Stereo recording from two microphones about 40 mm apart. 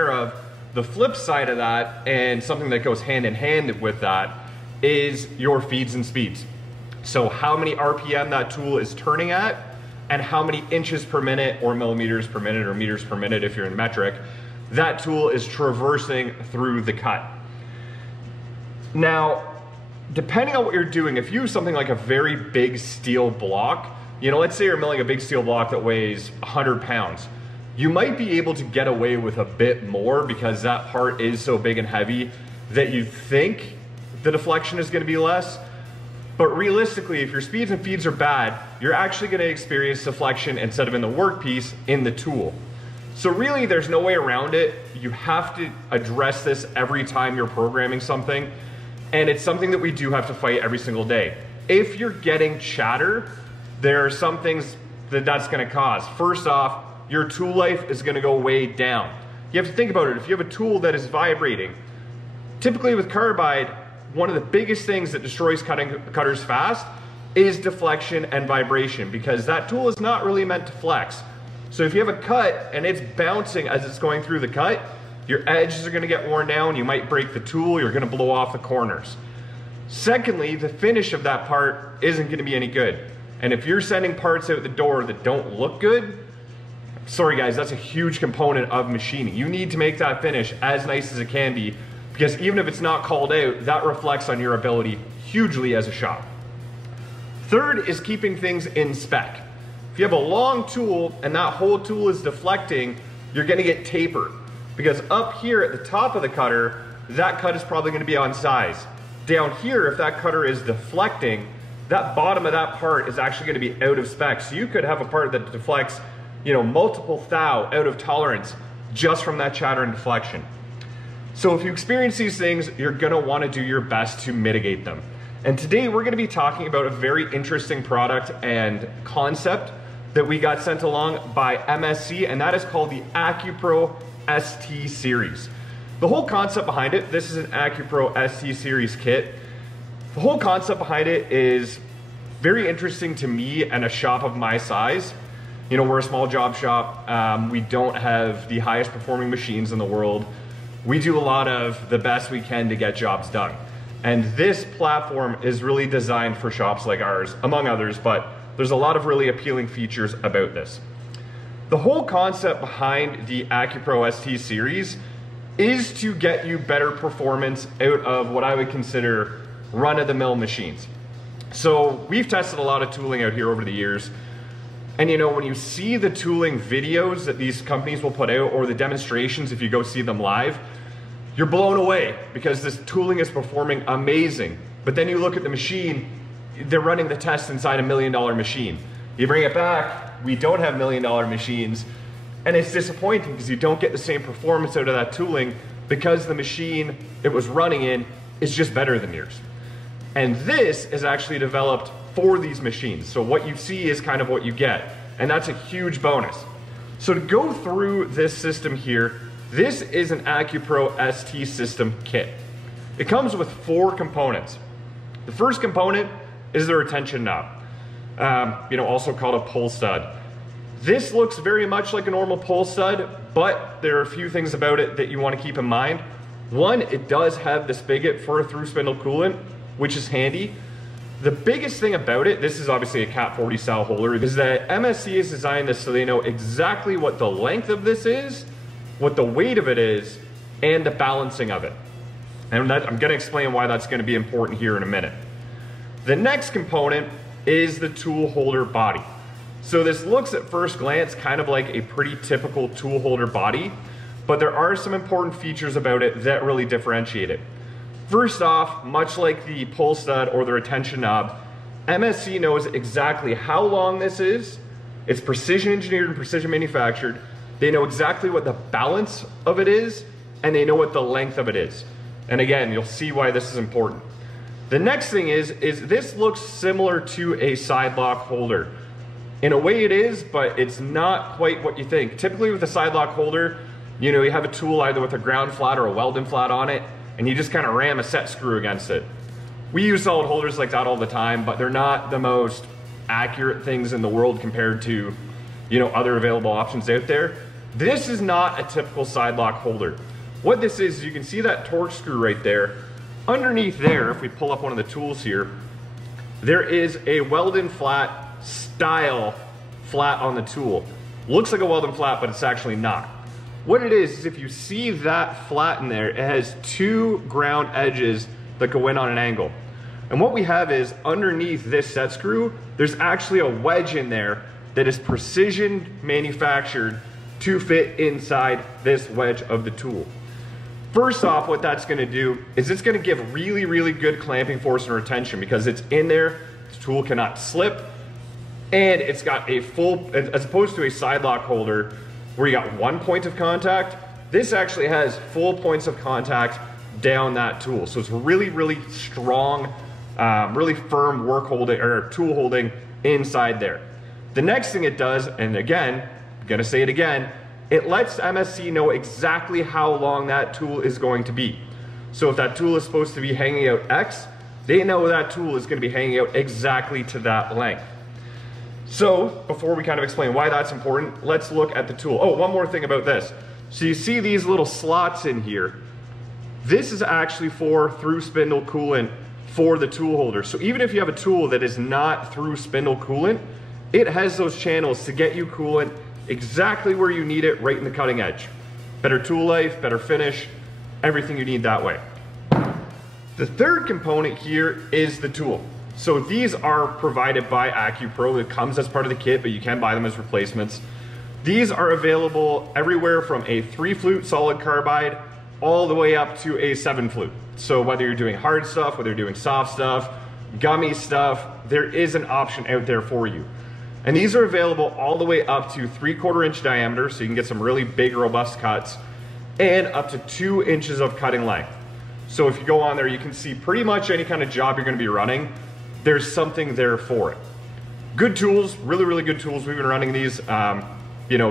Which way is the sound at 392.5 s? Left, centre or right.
Centre.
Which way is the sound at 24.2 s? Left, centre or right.
Centre.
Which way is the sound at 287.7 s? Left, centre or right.
Centre.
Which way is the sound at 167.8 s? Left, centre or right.
Centre.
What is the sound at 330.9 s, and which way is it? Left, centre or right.
A man's voice, left.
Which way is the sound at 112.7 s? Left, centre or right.
Centre.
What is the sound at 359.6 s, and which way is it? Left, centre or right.
Speech, centre.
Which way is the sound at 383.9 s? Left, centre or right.
Centre.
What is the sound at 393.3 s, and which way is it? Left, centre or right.
Speech, left.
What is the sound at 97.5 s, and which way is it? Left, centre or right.
A man's voice, centre.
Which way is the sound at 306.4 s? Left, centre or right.
Centre.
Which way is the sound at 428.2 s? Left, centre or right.
Centre.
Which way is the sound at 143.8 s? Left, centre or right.
Centre.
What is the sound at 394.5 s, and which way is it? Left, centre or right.
A man's voice, centre.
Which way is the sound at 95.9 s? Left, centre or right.
Centre.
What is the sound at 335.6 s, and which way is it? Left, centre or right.
A man's voice, centre.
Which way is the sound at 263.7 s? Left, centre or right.
Centre.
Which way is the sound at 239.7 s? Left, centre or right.
Centre.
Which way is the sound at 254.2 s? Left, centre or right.
Centre.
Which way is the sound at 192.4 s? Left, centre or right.
Centre.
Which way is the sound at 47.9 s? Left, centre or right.
Centre.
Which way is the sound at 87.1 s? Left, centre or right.
Centre.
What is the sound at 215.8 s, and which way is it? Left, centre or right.
A man's voice, centre.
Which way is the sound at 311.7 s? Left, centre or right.
Centre.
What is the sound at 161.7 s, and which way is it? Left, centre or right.
A man's voice, centre.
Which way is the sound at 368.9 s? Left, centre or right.
Centre.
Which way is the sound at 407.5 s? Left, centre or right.
Centre.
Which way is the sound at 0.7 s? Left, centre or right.
Centre.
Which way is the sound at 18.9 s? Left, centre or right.
Centre.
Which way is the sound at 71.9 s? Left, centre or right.
Centre.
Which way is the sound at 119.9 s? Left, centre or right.
Centre.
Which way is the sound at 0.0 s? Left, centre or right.
Centre.